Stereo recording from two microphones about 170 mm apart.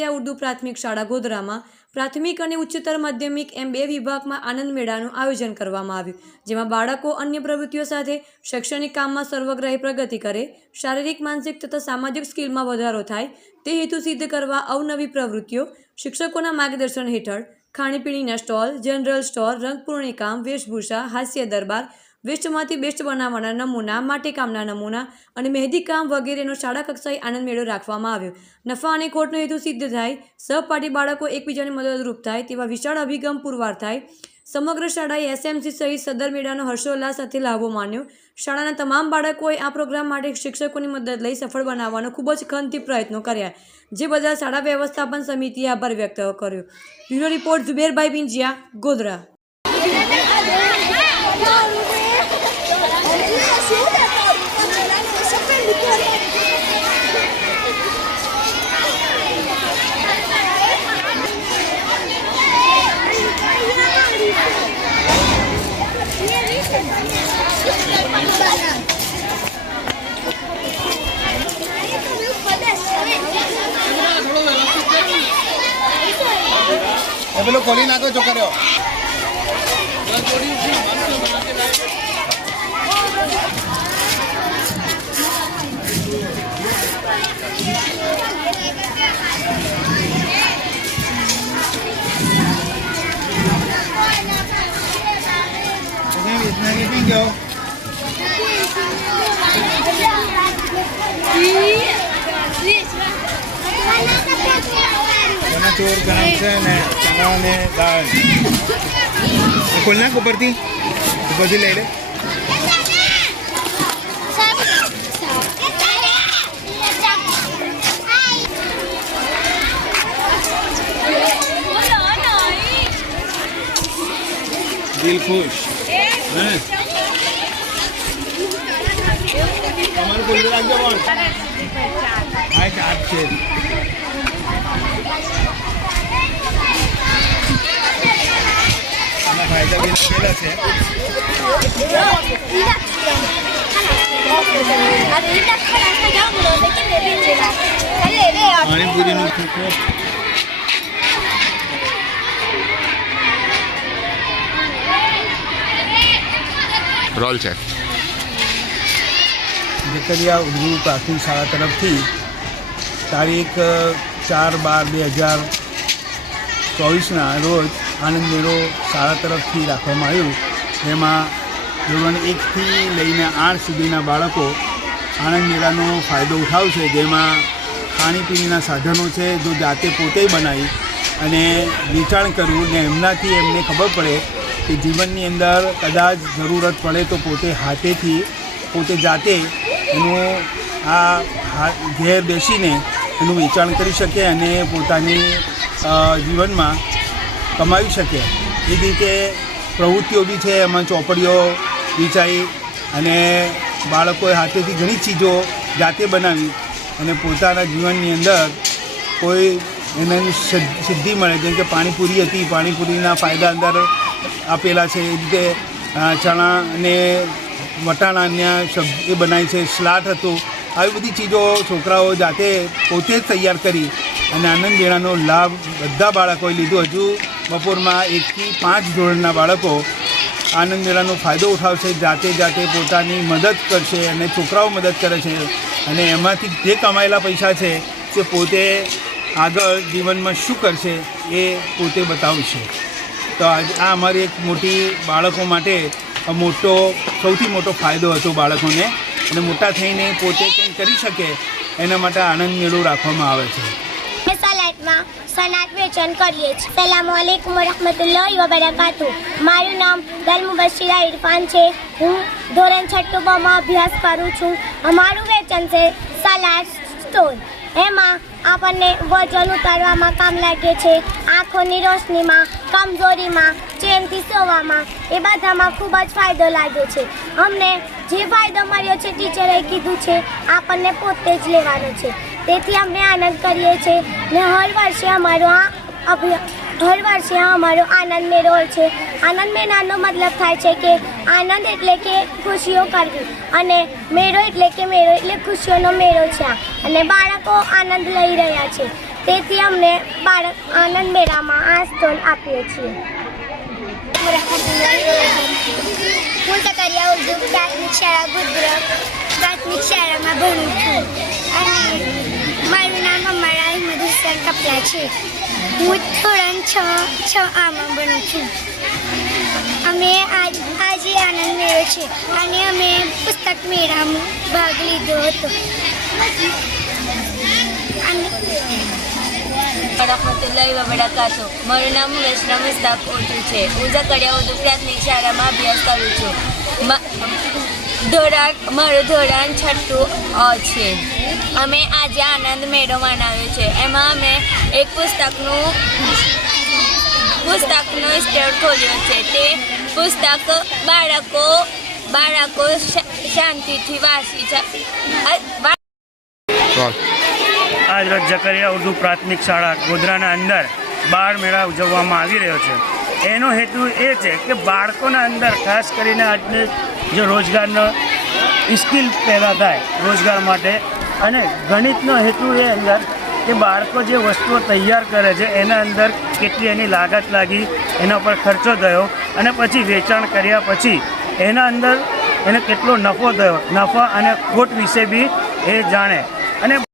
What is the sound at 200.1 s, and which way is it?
Speech, 35° right (ahead or behind).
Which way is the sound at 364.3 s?
10° right (ahead or behind).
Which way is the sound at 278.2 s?
15° right (ahead or behind).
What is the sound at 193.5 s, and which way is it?
Speech, 10° right (ahead or behind).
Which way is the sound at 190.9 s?
15° right (ahead or behind).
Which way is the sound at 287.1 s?
10° right (ahead or behind).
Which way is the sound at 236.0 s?
10° right (ahead or behind).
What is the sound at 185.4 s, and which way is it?
Speech, 10° right (ahead or behind).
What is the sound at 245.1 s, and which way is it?
Speech, 10° right (ahead or behind).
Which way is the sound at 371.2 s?
25° right (ahead or behind).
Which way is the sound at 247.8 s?
10° right (ahead or behind).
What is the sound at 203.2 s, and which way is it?
Speech, 15° right (ahead or behind).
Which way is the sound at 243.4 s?
10° right (ahead or behind).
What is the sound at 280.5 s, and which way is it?
Speech, 10° right (ahead or behind).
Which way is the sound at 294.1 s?
15° right (ahead or behind).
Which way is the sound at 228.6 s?
10° right (ahead or behind).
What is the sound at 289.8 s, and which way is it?
Speech, 15° right (ahead or behind).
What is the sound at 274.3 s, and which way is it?
Speech, 15° right (ahead or behind).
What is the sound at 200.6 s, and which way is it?
Speech, 15° right (ahead or behind).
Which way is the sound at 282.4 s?
15° right (ahead or behind).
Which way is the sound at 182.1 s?
10° right (ahead or behind).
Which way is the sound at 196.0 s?
10° right (ahead or behind).